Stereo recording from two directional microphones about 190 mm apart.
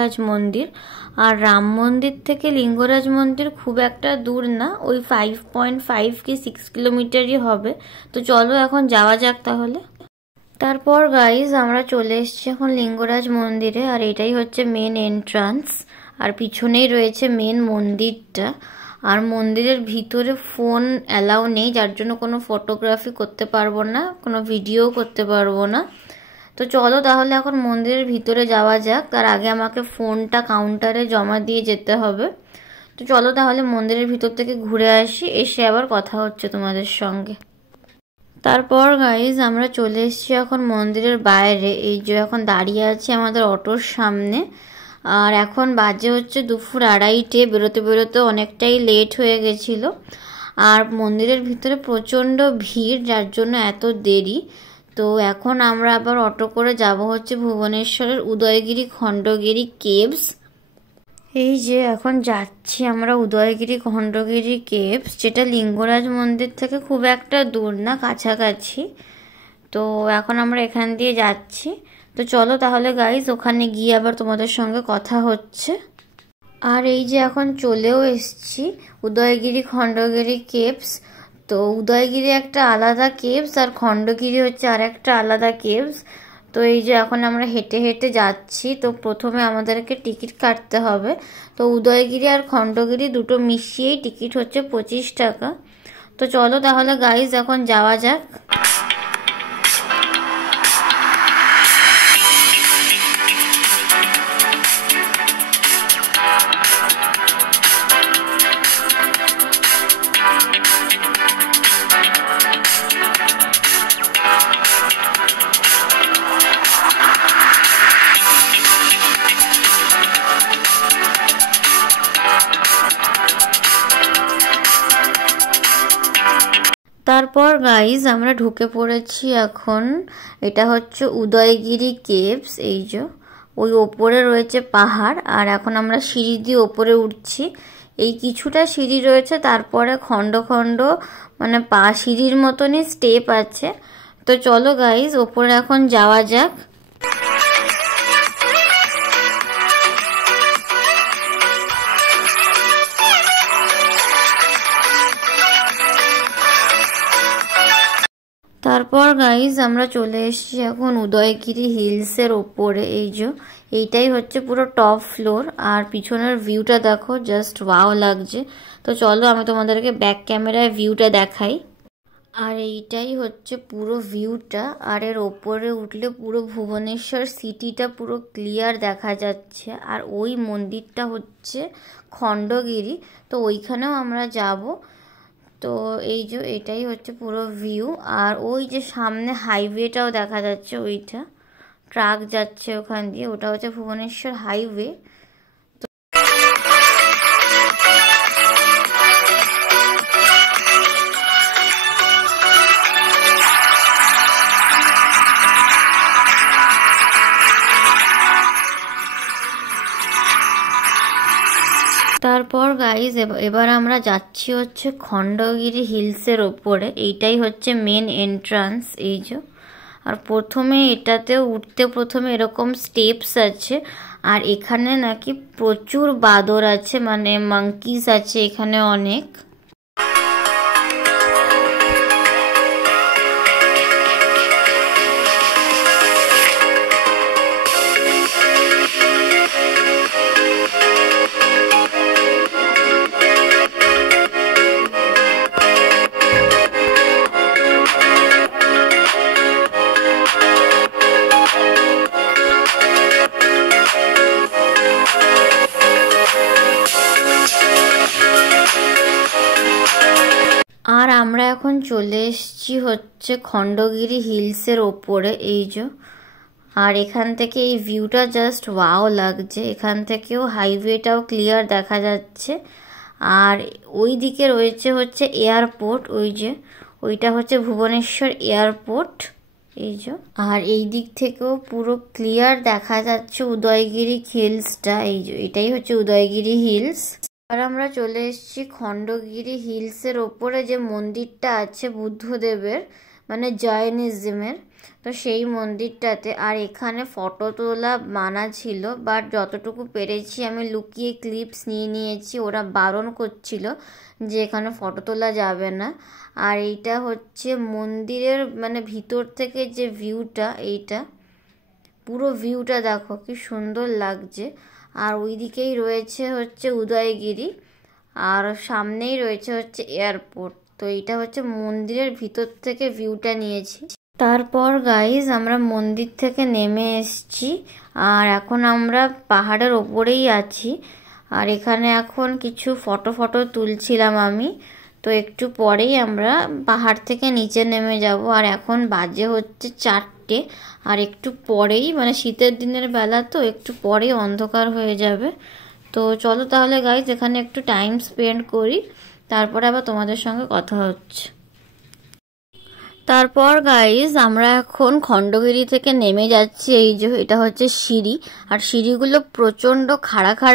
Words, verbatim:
মন্দির। আর রাম মন্দির থেকে লিঙ্গরাজ মন্দির খুব একটা দূর না, ওই ফাইভ পয়েন্ট ফাইভ কি সিক্স কিলোমিটারই হবে। তো চলো এখন যাওয়া যাক তাহলে। তারপর গাইজ আমরা চলে এসেছি এখন লিঙ্গরাজ মন্দিরে, আর এটাই হচ্ছে মেন এন্ট্রান্স, আর পিছনেই রয়েছে মেন মন্দিরটা। আর মন্দিরের ভিতরে ফোন অ্যালাউ নেই, যার জন্য কোনো ফটোগ্রাফি করতে পারবো না, কোনো ভিডিও করতে পারবো না। তো চলো তাহলে এখন মন্দিরের ভিতরে যাওয়া যাক। তার আগে আমাকে ফোনটা কাউন্টারে জমা দিয়ে যেতে হবে। তো চলো তাহলে মন্দিরের ভিতর থেকে ঘুরে আসি, এসে আবার কথা হচ্ছে তোমাদের সঙ্গে। তারপর গাইজ আমরা চলে এসেছি এখন মন্দিরের বাইরে, এই যে এখন দাঁড়িয়ে আছি আমাদের অটোর সামনে। আর এখন বাজে হচ্ছে দুপুর আড়াইটে, বেরোতে বেরোতে অনেকটাই লেট হয়ে গেছিলো। আর মন্দিরের ভিতরে প্রচণ্ড ভিড়, যার জন্য এত দেরি। তো এখন আমরা আবার অটো করে যাব হচ্ছে ভুবনেশ্বরের উদয়গিরি খণ্ডগিরি কেভস। এই যে এখন যাচ্ছি আমরা উদয়গিরি খণ্ডগিরি কেভস, যেটা লিঙ্গরাজ মন্দির থেকে খুব একটা দূর না, কাছাকাছি। তো এখন আমরা এখান দিয়ে যাচ্ছি। তো চলো তাহলে গাইজ ওখানে গিয়ে আবার তোমাদের সঙ্গে কথা হচ্ছে। আর এই যে এখন চলেও এসছি উদয়গিরি খণ্ডগিরি কেভস। তো উদয়গিরি একটা আলাদা কেভস, আর খণ্ডগিরি হচ্ছে আর একটা আলাদা কেভস। তো এই যে এখন আমরা হেঁটে হেঁটে যাচ্ছি। তো প্রথমে আমাদেরকে টিকিট কাটতে হবে। তো উদয়গিরি আর খণ্ডগিরি দুটো মিশিয়েই টিকিট হচ্ছে পঁচিশ টাকা। তো চলো তাহলে গাইজ এখন যাওয়া যাক। তারপর গাইজ আমরা ঢুকে পড়েছি এখন। এটা হচ্ছে উদয়গিরি কেভস, এই যে ওই ওপরে রয়েছে পাহাড়, আর এখন আমরা সিঁড়ি দিয়ে ওপরে উঠছি। এই কিছুটা সিঁড়ি রয়েছে, তারপরে খণ্ড খণ্ড মানে পা সিঁড়ির মতনই স্টেপ আছে। তো চলো গাইজ ওপরে এখন যাওয়া যাক। তারপর গাইজ আমরা চলে এসেছি এখন উদয়গিরি হিলসের ওপরে। এই যে এইটাই হচ্ছে পুরো টপ ফ্লোর, আর পিছনের ভিউটা দেখো, জাস্ট ওয়াও লাগছে। তো চলো আমি তোমাদেরকে ব্যাক ক্যামেরায় ভিউটা দেখাই। আর এইটাই হচ্ছে পুরো ভিউটা, আর এর ওপরে উঠলে পুরো ভুবনেশ্বর সিটিটা পুরো ক্লিয়ার দেখা যাচ্ছে। আর ওই মন্দিরটা হচ্ছে খণ্ডগিরি, তো ওইখানেও আমরা যাব। তো এই যে এটাই হচ্ছে পুরো ভিউ, আর ওই যে সামনে হাইওয়েটাও দেখা যাচ্ছে, ওইটা ট্রাক যাচ্ছে ওখান দিয়ে, ওটা হচ্ছে ভুবনেশ্বর হাইওয়ে। তারপর গাইজ এবার আমরা যাচ্ছি হচ্ছে খণ্ডগিরি হিলসের ওপরে। এইটাই হচ্ছে মেন এন্ট্রান্স। এই যে, আর প্রথমে এটাতে উঠতে প্রথমে এরকম স্টেপস আছে, আর এখানে নাকি প্রচুর বাদর আছে, মানে মাঙ্কিস আছে এখানে অনেক। আর আমরা এখন চলে এসেছি হচ্ছে খণ্ডগিরি হিলসের ওপরে। এই যে, আর এখান থেকে এই ভিউটা জাস্ট ওয়াও লাগছে। এখান থেকেও হাইওয়েটাও ক্লিয়ার দেখা যাচ্ছে। আর ওই দিকে রয়েছে হচ্ছে এয়ারপোর্ট, ওই যে ওইটা হচ্ছে ভুবনেশ্বর এয়ারপোর্ট। এই যে, আর এই দিক থেকেও পুরো ক্লিয়ার দেখা যাচ্ছে উদয়গিরি হিলসটা। এই যে, এটাই হচ্ছে উদয়গিরি হিলস। আর আমরা চলে এসেছি খণ্ডগিরি হিলসের ওপরে যে মন্দিরটা আছে বুদ্ধদেবের, মানে জৈনিজমের, তো সেই মন্দিরটাতে। আর এখানে ফটো তোলা মানা ছিল, বাট যতটুকু পেরেছি আমি লুকিয়ে ক্লিপস নিয়ে নিয়েছি। ওরা বারণ করছিল যে এখানে ফটো তোলা যাবে না। আর এইটা হচ্ছে মন্দিরের মানে ভিতর থেকে যে ভিউটা, এইটা পুরো ভিউটা দেখো কি সুন্দর লাগছে। আর ওই দিকেই রয়েছে হচ্ছে উদয়গিরি, আর সামনেই রয়েছে হচ্ছে এয়ারপোর্ট। তো এইটা হচ্ছে মন্দিরের ভিতর থেকে ভিউটা নিয়েছি। তারপর গাইজ আমরা মন্দির থেকে নেমে এসছি, আর এখন আমরা পাহাড়ের ওপরেই আছি। আর এখানে এখন কিছু ফটো ফটো তুলছিলাম আমি। তো একটু পরেই আমরা পাহাড় থেকে নিচে নেমে যাব। আর এখন বাজে হচ্ছে চারটে, আর একটু পরেই মানে শীতের দিনের বেলা তো একটু পরেই অন্ধকার হয়ে যাবে। তো চলো তাহলে গাইজ এখানে একটু টাইম স্পেন্ড করি, তারপরে আবার তোমাদের সঙ্গে কথা হচ্ছে। তারপর গাইজ আমরা এখন খণ্ডগিরি থেকে নেমে যাচ্ছি। এই যে, এটা হচ্ছে সিঁড়ি, আর সিঁড়িগুলো প্রচন্ড খাড়া খাড়া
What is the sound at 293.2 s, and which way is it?
A woman's voice, 15° right (ahead or behind).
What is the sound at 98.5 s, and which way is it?
Music, 65° right (ahead or behind).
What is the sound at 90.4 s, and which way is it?
A woman's voice, 20° right (ahead or behind).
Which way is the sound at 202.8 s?
60° right (ahead or behind).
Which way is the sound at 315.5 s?
15° right (ahead or behind).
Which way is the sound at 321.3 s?
10° right (ahead or behind).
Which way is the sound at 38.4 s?
30° right (ahead or behind).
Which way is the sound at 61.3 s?
30° right (ahead or behind).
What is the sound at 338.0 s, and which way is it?
A woman's voice, 20° right (ahead or behind).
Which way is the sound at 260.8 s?
35° right (ahead or behind).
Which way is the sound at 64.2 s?
20° right (ahead or behind).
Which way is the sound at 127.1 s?
40° right (ahead or behind).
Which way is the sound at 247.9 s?
60° right (ahead or behind).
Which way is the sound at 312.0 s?
15° right (ahead or behind).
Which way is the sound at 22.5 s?
15° right (ahead or behind).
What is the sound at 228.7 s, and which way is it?
Speech, 20° right (ahead or behind).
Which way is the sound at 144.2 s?
20° right (ahead or behind).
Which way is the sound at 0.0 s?
25° right (ahead or behind).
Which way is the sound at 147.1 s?
60° right (ahead or behind).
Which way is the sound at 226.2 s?
15° right (ahead or behind).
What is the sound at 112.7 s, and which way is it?
Music, 55° right (ahead or behind).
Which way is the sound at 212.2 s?
30° right (ahead or behind).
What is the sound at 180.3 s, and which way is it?
Speech, 5° right (ahead or behind).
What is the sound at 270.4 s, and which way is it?
Speech, 15° right (ahead or behind).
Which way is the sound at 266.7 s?
15° right (ahead or behind).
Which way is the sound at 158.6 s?
35° right (ahead or behind).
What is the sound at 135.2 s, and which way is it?
Speech, 15° right (ahead or behind).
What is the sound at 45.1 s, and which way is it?
Speech, 20° right (ahead or behind).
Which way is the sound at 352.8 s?
40° right (ahead or behind).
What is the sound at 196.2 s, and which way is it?
Music, 60° right (ahead or behind).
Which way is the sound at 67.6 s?
15° right (ahead or behind).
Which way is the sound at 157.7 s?
65° right (ahead or behind).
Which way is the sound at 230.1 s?
65° right (ahead or behind).